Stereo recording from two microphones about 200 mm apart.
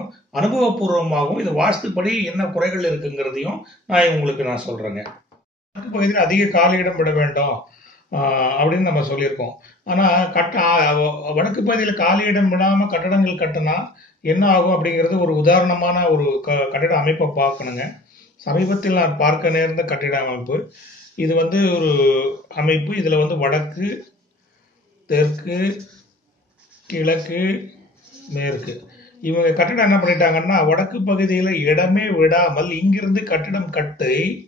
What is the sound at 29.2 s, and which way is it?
Speech, 45° left (ahead or behind).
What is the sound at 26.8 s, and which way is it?
Speech, 45° left (ahead or behind).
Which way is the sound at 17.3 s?
45° left (ahead or behind).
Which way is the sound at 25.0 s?
50° left (ahead or behind).